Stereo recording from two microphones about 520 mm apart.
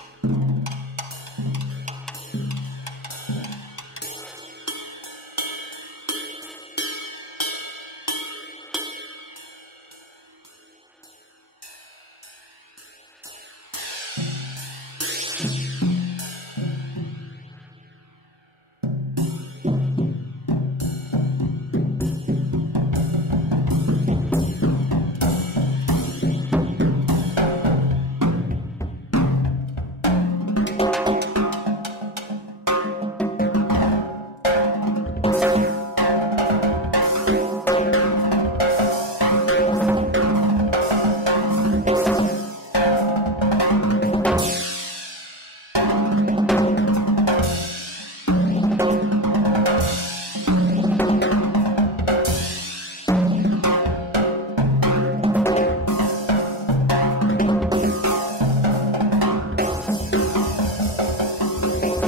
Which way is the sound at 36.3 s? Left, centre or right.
Right.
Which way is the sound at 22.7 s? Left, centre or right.
Right.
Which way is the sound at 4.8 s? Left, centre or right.
Right.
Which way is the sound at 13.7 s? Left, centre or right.
Right.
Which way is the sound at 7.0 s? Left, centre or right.
Left.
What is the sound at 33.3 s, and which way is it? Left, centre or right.
Music, centre.